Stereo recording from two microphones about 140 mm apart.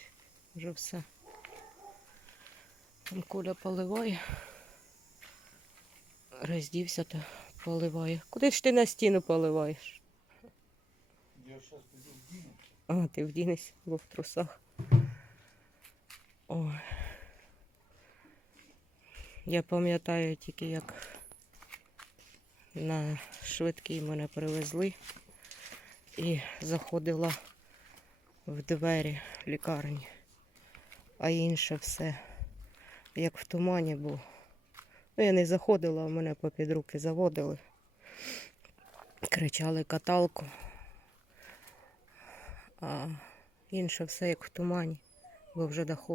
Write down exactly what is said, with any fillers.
Вже все. Там Коля поливає. Роздівся та поливає. Куди ж ти на стіну поливаєш? Я зараз піду вдінуся. А, ти вдінешся, бо в трусах. Ой. Я пам'ятаю тільки, як на швидкій мене привезли і заходила в двері лікарні, а інше все як в тумані було. Ну, я не заходила, а мене попід руки заводили, кричали каталку, а інше все як в тумані, бо вже доходило.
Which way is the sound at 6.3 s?
Centre (ahead or behind).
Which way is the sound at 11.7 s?
40° right (ahead or behind).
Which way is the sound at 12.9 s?
5° left (ahead or behind).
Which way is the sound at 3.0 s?
Centre (ahead or behind).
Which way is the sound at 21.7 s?
5° left (ahead or behind).